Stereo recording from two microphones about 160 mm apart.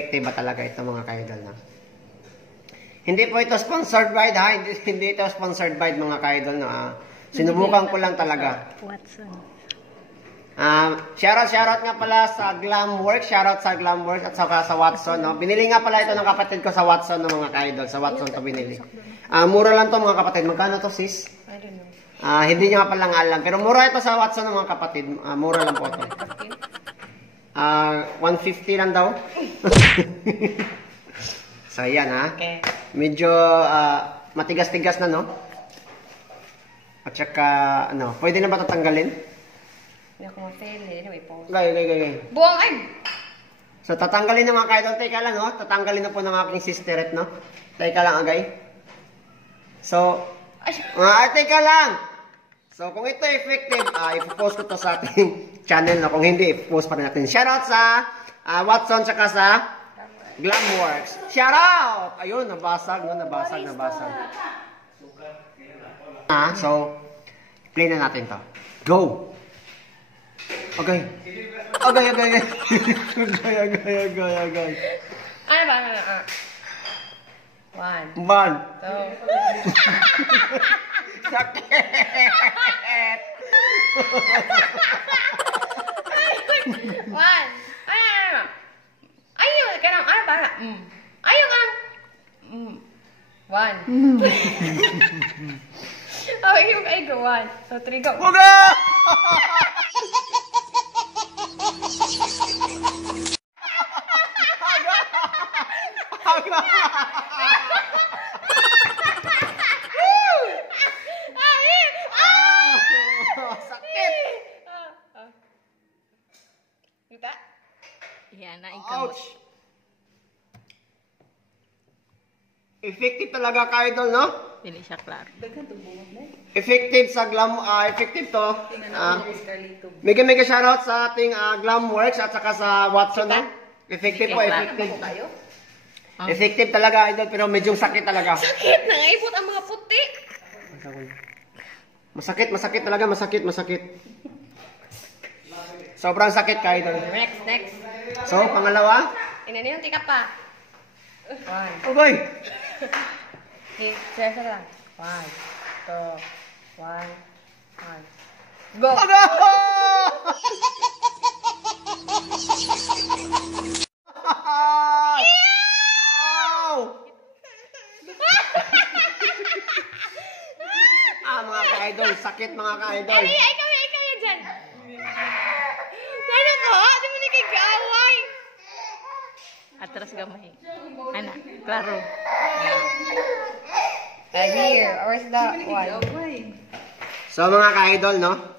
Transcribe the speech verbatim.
Diba talaga ito mga ka-idol, no? Hindi po ito sponsored by, ha? Hindi, hindi ito sponsored by mga ka-idol, no? Ah, sinubukan ko lang talaga. Watson. Uh, shoutout, shoutout nga pala sa Glamworks, shoutout sa Glamworks at saka sa Watson, no? Binili nga pala ito ng kapatid ko sa Watson, no, mga ka-idol. Sa Watson to binili. Uh, mura lang to mga kapatid. Magkano to, sis? I don't know. Uh, hindi nyo nga palang alam. Pero mura ito sa Watson ng mga kapatid. Uh, mura lang po ito. Uh, one fifty lang daw. So, yan ha. Okay. Medyo uh, matigas-tigas na, no? At saka, ano, pwede na ba ito tanggalin? Hindi ako mapili. Anyway, pause. Gay, gay, gay. Buwang ay! So, tatanggalin na mga ka-idol. Teka lang, no? Tatanggalin na po ng aking sisteret, no? Teka lang, agay. So, ah, teka lang! So, kung ito effective, uh, ipopost ko to sa ating channel, no? Kung hindi, ipopost pa rin natin. Shoutout sa uh, Watson, tsaka sa Glamworks. Shoutout! Ayun, nabasag, no? Nabasag, nabasag. Ah, so, play na natin to. Go! Okay. Okay, okay, okay. Okay, okay, okay, okay. Ano ba? Ano ba? One. One. Two. Sakit! One. Ano, ano, ano? Ayaw, ganun. Ano ba? Mm. Ayaw ka. Mm. One. Oh, yung kayo go. One. So, three go. Huga! Yan, naingkamot. Ouch! Effective talaga ka-idol, no? Dili siya klaro. Effective sa Glam, uh, effective to. Uh, mega mega shoutout sa ating uh, Glamworks at saka sa Watson, no? Effective po, effective. Effective talaga, idol, pero medyo sakit talaga. Sakit! Nangaipot ang mga puti! Masakit, masakit talaga, masakit, masakit. Sobrang sakit ka, idol. Next, next. So, pangalawa? Inano yung tika pa. One. Okay. Sesa lang. One. Two. One. One. Go! Go! Ah, mga ka-idol. Sakit, mga ka-idol. Ay, ay, ikaw, ikaw yan dyan. Ano ko? Di mo nagkagaway. Atras gamay. Anak, klaro. Uh, here, where's that one? So, mga ka-idol, no?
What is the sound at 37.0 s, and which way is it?
A woman's voice, 15° right (ahead or behind).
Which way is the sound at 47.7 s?
15° right (ahead or behind).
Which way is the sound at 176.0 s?
45° right (ahead or behind).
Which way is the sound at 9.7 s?
10° left (ahead or behind).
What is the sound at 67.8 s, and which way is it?
A man's voice, 15° right (ahead or behind).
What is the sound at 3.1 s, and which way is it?
Speech, 20° right (ahead or behind).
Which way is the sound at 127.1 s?
15° right (ahead or behind).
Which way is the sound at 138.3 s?
40° right (ahead or behind).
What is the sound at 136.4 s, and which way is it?
Speech, 15° right (ahead or behind).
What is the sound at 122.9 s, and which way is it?
Speech, 10° right (ahead or behind).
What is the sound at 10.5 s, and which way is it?
Speech, 15° right (ahead or behind).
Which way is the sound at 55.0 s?
15° right (ahead or behind).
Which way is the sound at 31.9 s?
15° right (ahead or behind).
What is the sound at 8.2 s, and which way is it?
Speech, 15° left (ahead or behind).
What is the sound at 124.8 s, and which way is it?
Speech, 10° left (ahead or behind).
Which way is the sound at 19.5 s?
15° right (ahead or behind).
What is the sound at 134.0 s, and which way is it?
Speech, 5° left (ahead or behind).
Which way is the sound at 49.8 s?
15° right (ahead or behind).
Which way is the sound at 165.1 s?
40° right (ahead or behind).